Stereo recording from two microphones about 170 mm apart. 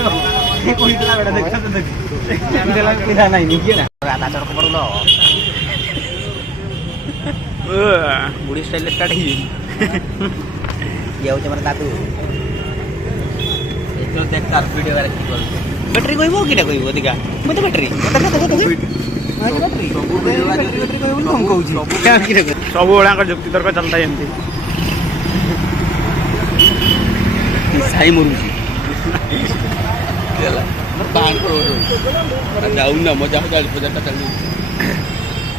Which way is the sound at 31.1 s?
50° left (ahead or behind).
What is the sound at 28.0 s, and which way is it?
Speech, 65° left (ahead or behind).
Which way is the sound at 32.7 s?
40° left (ahead or behind).